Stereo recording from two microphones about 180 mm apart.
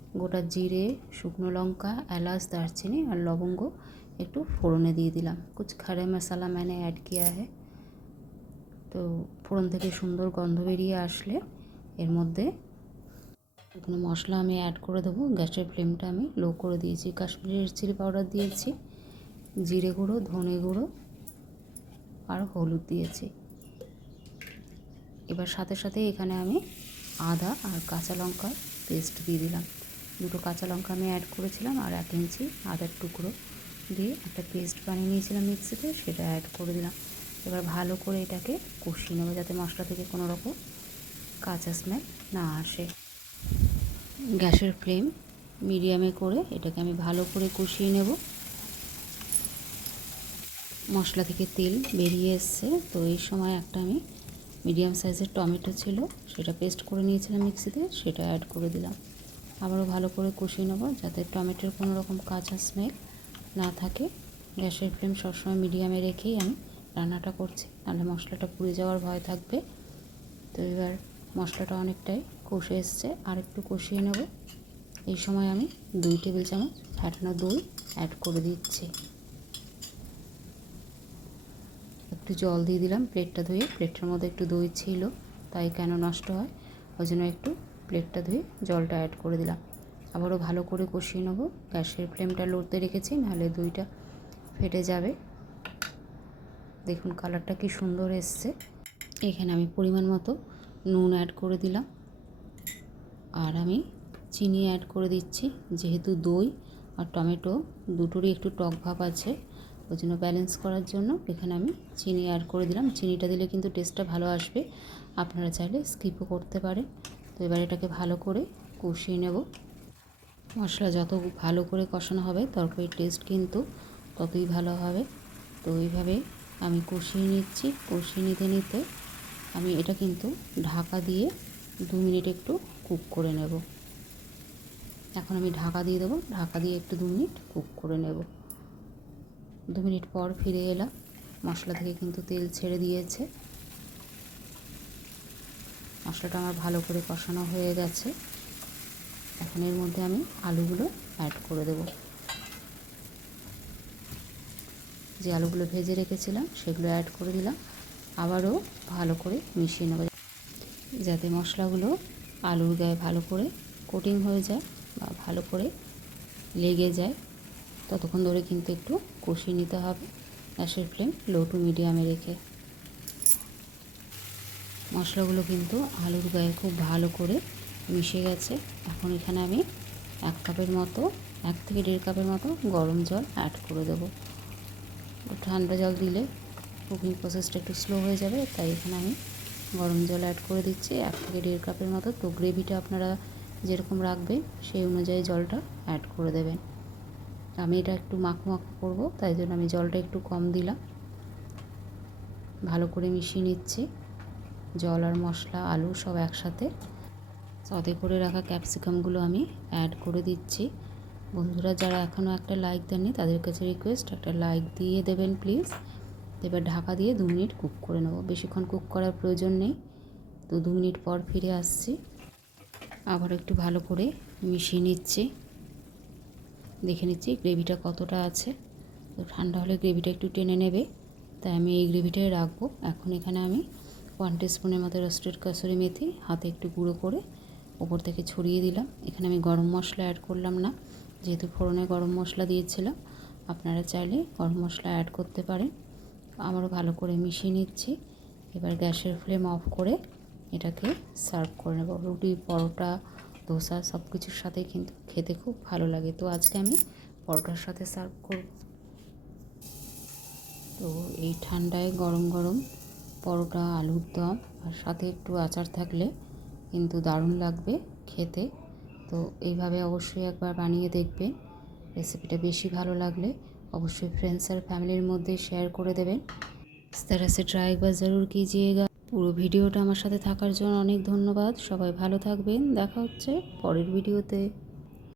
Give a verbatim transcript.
গোটা জিরে, শুকনো লঙ্কা, এলাচ, दालचीनी और लवंग একটু ফোড়নে দিয়ে দিলাম। कुछ खड़े मसाला मैंने ऐड किया है। তো ফোড়ন থেকে সুন্দর গন্ধ বেরিয়ে আসলে এর মধ্যে শুকনো মশলা আমি অ্যাড করে দেবো। গ্যাসের ফ্লেমটা আমি লো করে দিয়েছি। কাশ্মীরি চিলি পাউডার দিয়েছি, জিরে গুঁড়ো, ধনে গুঁড়ো আর হলুদ দিয়েছি। এবার সাথে সাথে এখানে আমি আদা আর কাঁচা লঙ্কার পেস্ট দিয়ে দিলাম। দুটো কাঁচা লঙ্কা আমি অ্যাড করেছিলাম আর এক ইঞ্চি আদার টুকরো দিয়ে একটা পেস্ট বানিয়ে নিয়েছিলাম মিক্সিতে, সেটা অ্যাড করে দিলাম। এবার ভালো করে এটাকে কষিয়ে নেবো যাতে মশলা থেকে কোনো রকম কাঁচা স্মেল না আসে। গ্যাসের ফ্লেম মিডিয়ামে করে এটাকে আমি ভালো করে কষিয়ে নেব। মশলা থেকে তেল বেরিয়ে এসছে, তো এই সময় একটা আমি মিডিয়াম সাইজের টমেটো ছিল, সেটা পেস্ট করে নিয়েছিলাম মিক্সিতে, সেটা অ্যাড করে দিলাম। আবারও ভালো করে কষিয়ে নেব যাতে টমেটোর কোনো রকম কাঁচা স্মেল না থাকে। গ্যাসের ফ্লেম সবসময় মিডিয়ামে রেখেই আমি রান্নাটা করছি, নাহলে মশলাটা পুড়ে যাওয়ার ভয় থাকবে। তো এবার মশলাটা অনেকটাই কষে এসছে, আর একটু কষিয়ে নেব। এই সময় আমি দুই টেবিল চামচ ফ্যাটানো দই অ্যাড করে দিচ্ছি। একটু জল দিয়ে দিলাম প্লেটটা ধুয়ে। প্লেটটার মধ্যে একটু দই ছিল, তাই কেন নষ্ট হয় ওই জন্য একটু প্লেটটা ধুয়ে জলটা অ্যাড করে দিলাম। আবারও ভালো করে কষিয়ে নেব। গ্যাসের ফ্লেমটা লোতে রেখেছি, নাহলে দইটা ফেটে যাবে। দেখুন কালারটা কি সুন্দর এসছে। এখানে আমি পরিমাণ মতো নুন অ্যাড করে দিলাম আর আমি চিনি অ্যাড করে দিচ্ছি। যেহেতু দই আর টমেটো দুটোরই একটু টক ভাব আছে, ওই জন্য ব্যালেন্স করার জন্য এখানে আমি চিনি অ্যাড করে দিলাম। চিনিটা দিলে কিন্তু টেস্টটা ভালো আসবে, আপনারা চাইলে স্কিপও করতে পারেন। তো এবার এটাকে ভালো করে কষিয়ে নেব। মশলা যত ভালো করে কষানো হবে তরকারির টেস্ট কিন্তু ততই ভালো হবে। তো এইভাবে আমি কষিয়ে নিচ্ছি। কষিয়ে নিতে নিতে আমি এটা কিন্তু ঢাকা দিয়ে দু মিনিট একটু কুক করে নেব। এখন আমি ঢাকা দিয়ে দেবো, ঢাকা দিয়ে একটু দু মিনিট কুক করে নেব। দু মিনিট পর ফিরে এলাম। মশলা থেকে কিন্তু তেল ছেড়ে দিয়েছে। মশলাটা আমার ভালো করে কষানো হয়ে গেছে। এখন এর মধ্যে আমি আলুগুলো অ্যাড করে দেব। যে আলুগুলো ভেজে রেখেছিলাম সেগুলো অ্যাড করে দিলাম। আবারও ভালো করে মিশিয়ে নেব যাতে মশলাগুলো আলুর গায়ে ভালো করে কোটিং হয়ে যায় বা ভালো করে লেগে যায়। ততক্ষণ ধরে কিন্তু একটু কষিয়ে নিতে হবে গ্যাসের ফ্লেম লো টু মিডিয়ামে রেখে। মশলাগুলো কিন্তু আলুর গায়ে খুব ভালো করে মিশে গেছে। এখন এখানে আমি এক কাপের মতো এক থেকে দেড় কাপের মতো গরম জল অ্যাড করে দেবো। ঠান্ডা জল দিলে কুকিং প্রসেসটা একটু স্লো হয়ে যাবে, তাই এখানে আমি গরম জল অ্যাড করে দিচ্ছি এক থেকে দেড় কাপের মতো। তো গ্রেভিটা আপনারা যেরকম রাখবেন সেই অনুযায়ী জলটা অ্যাড করে দেবেন। আমি এটা একটু মাখো মাখো করবো, তাই জন্য আমি জলটা একটু কম দিলাম। ভালো করে মিশিয়ে নিচ্ছি। জল আর মশলা আলু সব একসাথে। সতে করে রাখা ক্যাপসিকামগুলো আমি অ্যাড করে দিচ্ছি। বন্ধুরা যারা এখনও একটা লাইক দেননি তাদের কাছে রিকোয়েস্ট, একটা লাইক দিয়ে দেবেন প্লিজ। এবার ঢাকা দিয়ে দু মিনিট কুক করে নেব। বেশিক্ষণ কুক করার প্রয়োজন নেই। তো দু মিনিট পর ফিরে আসছি। আবার একটু ভালো করে মিশিয়ে নিচ্ছি। দেখে নিচ্ছি গ্রেভিটা কতটা আছে। তো ঠান্ডা হলে গ্রেভিটা একটু টেনে নেবে, তাই আমি এই গ্রেভিটাই রাখবো। এখন এখানে আমি ওয়ান টিস্পুনের মতো রোস্টেড কাসুরি মেথি হাতে একটু গুঁড়ো করে ওপর থেকে ছড়িয়ে দিলাম। এখানে আমি গরম মশলা অ্যাড করলাম না, যেহেতু ফোড়নে গরম মশলা দিয়েছিলাম। আপনারা চাইলে গরম মশলা অ্যাড করতে পারেন। আবারও ভালো করে মিশিয়ে নিচ্ছি। এবার গ্যাসের ফ্লেম অফ করে এটাকে সার্ভ করে নেব। রুটি, পরোটা, ধোসা সব কিছুর সাথে কিন্তু খেতে খুব ভালো লাগে। তো আজকে আমি পরোটার সাথে সার্ভ করব। তো এই ঠান্ডায় গরম গরম পরোটা, আলুর দম আর সাথে একটু আচার থাকলে কিন্তু দারুণ লাগবে খেতে। তো এইভাবে অবশ্যই একবার বানিয়ে দেখবেন। রেসিপিটা বেশি ভালো লাগলে অবশ্যই फ्रेंड्स और फैमिलिर मध्य शेयर कर देवें। इस तरह से ट्राई एक बार ज़रूर कीजिएगा। পুরো ভিডিওটা আমার সাথে থাকার জন্য অনেক ধন্যবাদ। সবাই ভালো থাকবেন। দেখা হচ্ছে পরের ভিডিওতে।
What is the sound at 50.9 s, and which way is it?
A woman's voice, 40° right (ahead or behind).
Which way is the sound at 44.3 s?
45° right (ahead or behind).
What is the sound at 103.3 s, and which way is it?
A woman's voice, 35° right (ahead or behind).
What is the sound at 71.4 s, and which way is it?
Speech, 25° right (ahead or behind).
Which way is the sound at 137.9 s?
20° right (ahead or behind).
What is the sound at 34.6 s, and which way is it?
Speech, 15° right (ahead or behind).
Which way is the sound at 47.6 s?
35° right (ahead or behind).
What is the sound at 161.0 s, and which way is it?
A woman's voice, 35° right (ahead or behind).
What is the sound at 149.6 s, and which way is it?
Speech, 20° right (ahead or behind).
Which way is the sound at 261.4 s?
30° right (ahead or behind).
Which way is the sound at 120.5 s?
35° right (ahead or behind).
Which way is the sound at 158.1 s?
20° right (ahead or behind).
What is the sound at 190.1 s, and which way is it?
A woman's voice, 20° right (ahead or behind).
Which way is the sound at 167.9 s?
25° right (ahead or behind).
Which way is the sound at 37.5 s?
15° right (ahead or behind).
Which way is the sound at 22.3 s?
15° right (ahead or behind).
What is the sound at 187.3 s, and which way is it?
Speech, 20° right (ahead or behind).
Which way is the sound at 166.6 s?
30° right (ahead or behind).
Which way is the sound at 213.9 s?
25° right (ahead or behind).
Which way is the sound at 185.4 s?
25° right (ahead or behind).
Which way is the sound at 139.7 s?
30° right (ahead or behind).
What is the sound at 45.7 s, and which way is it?
Speech, 35° right (ahead or behind).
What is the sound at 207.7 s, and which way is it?
A woman's voice, 40° right (ahead or behind).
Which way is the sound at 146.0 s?
20° right (ahead or behind).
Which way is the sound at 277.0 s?
40° right (ahead or behind).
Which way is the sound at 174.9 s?
40° right (ahead or behind).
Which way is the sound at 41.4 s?
15° right (ahead or behind).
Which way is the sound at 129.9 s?
25° right (ahead or behind).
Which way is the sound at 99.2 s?
45° right (ahead or behind).